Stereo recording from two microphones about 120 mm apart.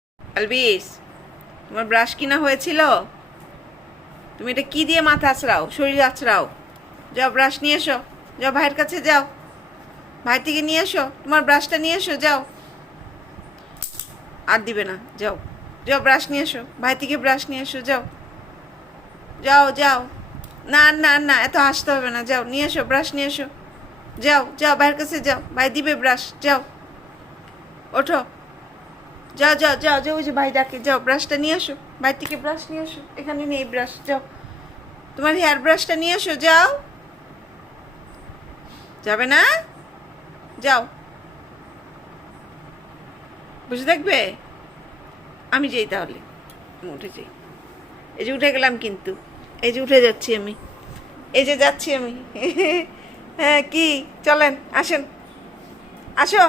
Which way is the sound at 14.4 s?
5° left (ahead or behind).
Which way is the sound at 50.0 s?
5° right (ahead or behind).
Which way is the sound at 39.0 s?
5° left (ahead or behind).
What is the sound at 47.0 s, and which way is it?
A woman's voice, 15° right (ahead or behind).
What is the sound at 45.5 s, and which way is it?
A woman's voice, centre (ahead or behind).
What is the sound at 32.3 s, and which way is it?
A woman's voice, 20° right (ahead or behind).